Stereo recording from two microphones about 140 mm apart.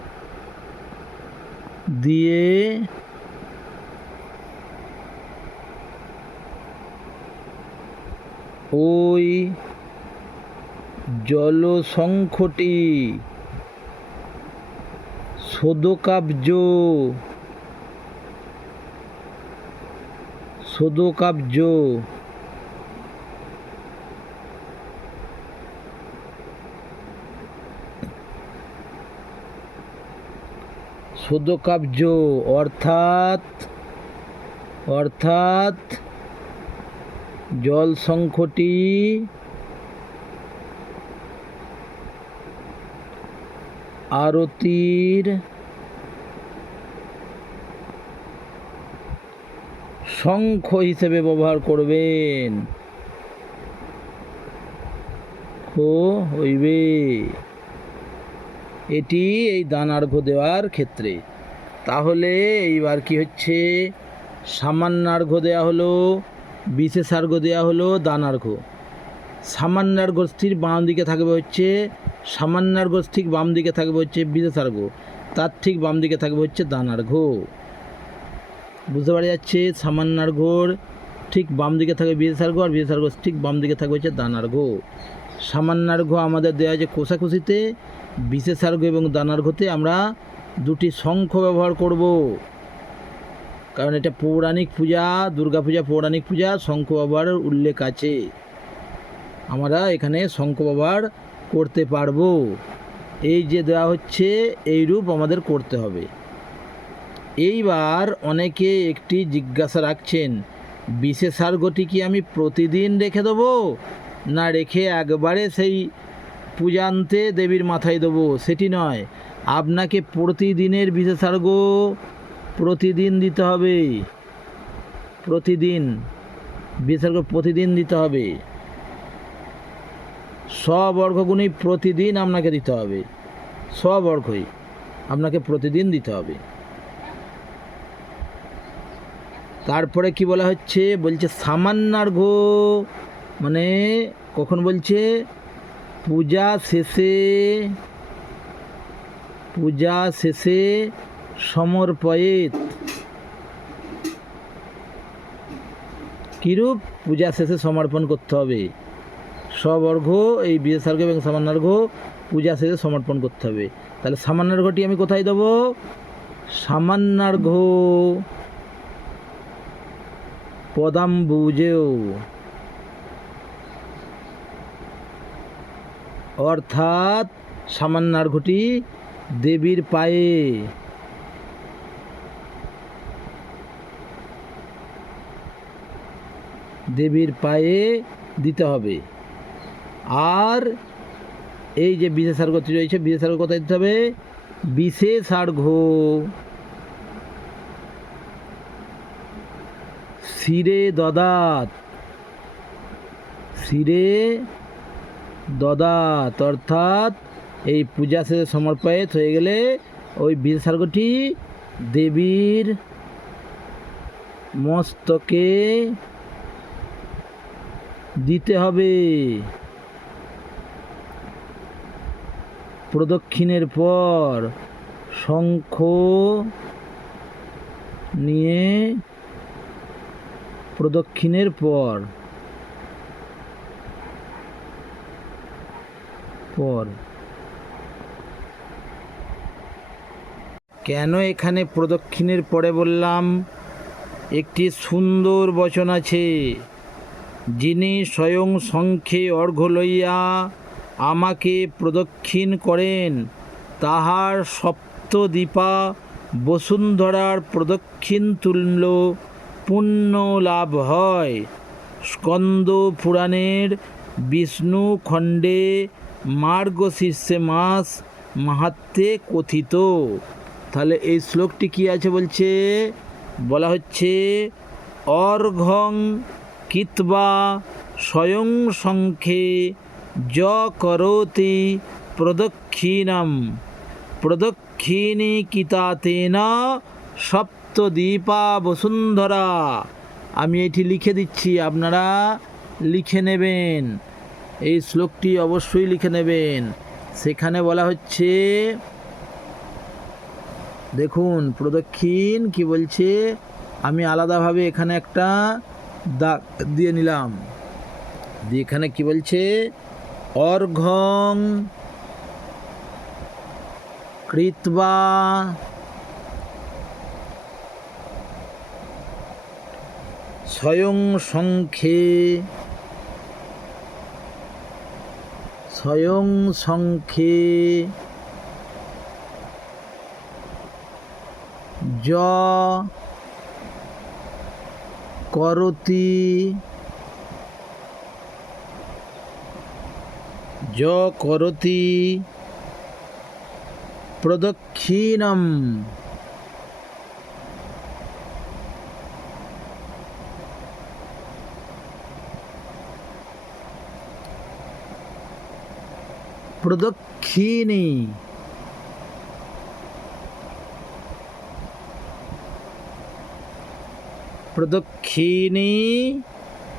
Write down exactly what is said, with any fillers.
দিয়ে ওই জলশঙ্খটি সদকাব্য সদকাব্য সদকাব্য অর্থাৎ অর্থাৎ জলশঙ্খটি আরতির শঙ্খ হিসেবে ব্যবহার করবেন হইবে এটি এই দানার্ঘ্য দেওয়ার ক্ষেত্রে। তাহলে এইবার কি হচ্ছে, সামান্যার্ঘ্য দেওয়া হলো, বিশেষার্ঘ্য দেওয়া হলো, দানার্ঘ্য। সামান্যার্ঘ্য স্থির বাম দিকে থাকবে হচ্ছে সামান্যার্ঘ্য, ঠিক বাম দিকে থাকবে হচ্ছে বিশেষার্ঘ্য, তার ঠিক বাম দিকে থাকবে হচ্ছে দানার্ঘ্য। বুঝতে পারা যাচ্ছে? সামান্যার্ঘ্যর ঠিক বাম দিকে থাকবে বিশেষার্ঘ্য, আর বিশেষার্ঘ্য ঠিক বাম দিকে থাকবে হচ্ছে দানার্ঘ্য। সামান্যার্ঘ্য আমাদের দেওয়া আছে কোষাকুষিতে, বিশেষার্ঘ্য এবং দানার্ঘ্যতে আমরা দুটি শঙ্খ ব্যবহার করব, কারণ এটা পৌরাণিক পূজা, দুর্গা পূজা পৌরাণিক পূজা, শঙ্খ ব্যবহারের উল্লেখ আছে। আমরা এখানে শঙ্খ ব্যবহার করতে পারবো। এই যে দেওয়া হচ্ছে এই রূপ আমাদের করতে হবে। এইবার অনেকে একটি জিজ্ঞাসা রাখছেন, বিশেষার্ঘ্যটি কি আমি প্রতিদিন রেখে দেবো, না রেখে একবারে সেই পূজান্তে দেবীর মাথায় দেবো? সেটি নয়, আপনাকে প্রতিদিনের বিশেষার্ঘ্য প্রতিদিন দিতে হবে, প্রতিদিন বিশেষার্ঘ্য প্রতিদিন দিতে হবে, সব অর্ঘ্যগুণই প্রতিদিন আপনাকে দিতে হবে, সব অর্ঘ্যই আপনাকে প্রতিদিন দিতে হবে। তারপরে কি বলা হচ্ছে, বলছে সামান্যার্ঘ্য মানে কখন বলছে, পূজা শেষে, পূজা শেষে সমর্পয়েত। কীরূপ? পূজা শেষে সমর্পণ করতে হবে। সব অর্ঘ্য এই বিশেষার্ঘ্য এবং সামান্যার্ঘ্য পূজা শেষে সমর্পণ করতে হবে। তাহলে সামান্যার্ঘ্যটি আমি কোথায় দেবো? সামান্যার্ঘ্য পদাম্বুজেও, অর্থাৎ সামান্যার্ঘ্যটি দেবীর পায়ে, দেবীর পায়ে দিতে হবে। আর এই যে বিশেষার্ঘ্যটি রয়েছে, বিশেষার্ঘ্য কোথায় দিতে হবে? বিশেষার্ঘ্য শিরে দদাত, শিরে দদাত, অর্থাৎ এই পূজা শেষে সমর্পিত হয়ে গেলে ওই বিদ্যাসাগরটি দেবীর মস্তকে দিতে হবে। প্রদক্ষিণের পর শঙ্খ নিয়ে প্রদক্ষিণের পর পর কেন এখানে প্রদক্ষিণের পরে বললাম? একটি সুন্দর বচন আছে, যিনি স্বয়ং শঙ্খে অর্ঘ্য লইয়া আমাকে প্রদক্ষিণ করেন, তাহার সপ্তদীপা বসুন্ধরার প্রদক্ষিণ তুল্য পুণ্য লাভ হয়। স্কন্দ পুরাণের বিষ্ণু খণ্ডে মার্গশীর্ষে মাস মাহাত্ম্যে কথিত। তাহলে এই শ্লোকটি কি আছে বলছে, বলা হচ্ছে অর্ঘ্যং কিত্বা স্বয়ং শঙ্খে য করোতি প্রদক্ষিণম প্রদক্ষিণী কিতাতেন সপ্তদীপা বসুন্ধরা। আমি এটি লিখে দিচ্ছি, আপনারা লিখে নেবেন, এই শ্লোকটি অবশ্যই লিখে নেবেন। সেখানে বলা হচ্ছে, দেখুন প্রদক্ষিণ কি বলছে, আমি আলাদাভাবে এখানে একটা দাগ দিয়ে নিলাম, দিয়ে এখানে কি বলছে, অর্ঘ্যং কৃত্বা স্বয়ং শঙ্খে স্বয়ং শঙ্খে য করতি য করতি প্রদক্ষিণম প্রদক্ষিণী প্রদক্ষিণী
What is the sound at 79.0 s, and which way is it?
Speech, 10° left (ahead or behind).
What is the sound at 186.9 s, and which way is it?
Speech, 15° left (ahead or behind).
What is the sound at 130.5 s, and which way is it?
A man's voice, 10° left (ahead or behind).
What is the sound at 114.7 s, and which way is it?
A man's voice, 5° left (ahead or behind).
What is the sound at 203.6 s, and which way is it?
Speech, 15° left (ahead or behind).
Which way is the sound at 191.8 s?
10° left (ahead or behind).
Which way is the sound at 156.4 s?
10° left (ahead or behind).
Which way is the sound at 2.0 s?
5° left (ahead or behind).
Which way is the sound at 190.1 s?
5° left (ahead or behind).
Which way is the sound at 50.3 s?
10° left (ahead or behind).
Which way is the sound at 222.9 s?
15° left (ahead or behind).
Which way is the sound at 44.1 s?
5° left (ahead or behind).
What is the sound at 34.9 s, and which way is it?
Speech, 5° left (ahead or behind).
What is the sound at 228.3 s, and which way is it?
Speech, 15° left (ahead or behind).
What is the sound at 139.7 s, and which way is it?
Speech, 5° left (ahead or behind).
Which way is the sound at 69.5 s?
Centre (ahead or behind).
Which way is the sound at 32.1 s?
5° left (ahead or behind).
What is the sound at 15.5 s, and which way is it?
Speech, 5° left (ahead or behind).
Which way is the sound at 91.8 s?
5° left (ahead or behind).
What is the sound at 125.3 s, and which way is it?
A man's voice, 10° left (ahead or behind).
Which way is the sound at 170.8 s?
15° left (ahead or behind).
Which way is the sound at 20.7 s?
5° left (ahead or behind).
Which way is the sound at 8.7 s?
5° left (ahead or behind).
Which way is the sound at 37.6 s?
10° left (ahead or behind).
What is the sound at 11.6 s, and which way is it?
Speech, 5° left (ahead or behind).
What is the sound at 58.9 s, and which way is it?
Speech, centre (ahead or behind).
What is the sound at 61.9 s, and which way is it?
Speech, 20° left (ahead or behind).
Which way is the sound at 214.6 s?
15° left (ahead or behind).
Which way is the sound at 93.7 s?
5° left (ahead or behind).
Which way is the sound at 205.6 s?
15° left (ahead or behind).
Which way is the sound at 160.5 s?
10° left (ahead or behind).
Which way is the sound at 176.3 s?
15° left (ahead or behind).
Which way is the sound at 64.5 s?
Centre (ahead or behind).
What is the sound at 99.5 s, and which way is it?
Speech, 5° left (ahead or behind).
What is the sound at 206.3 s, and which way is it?
Speech, 15° left (ahead or behind).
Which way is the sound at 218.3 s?
15° left (ahead or behind).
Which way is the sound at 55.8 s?
10° left (ahead or behind).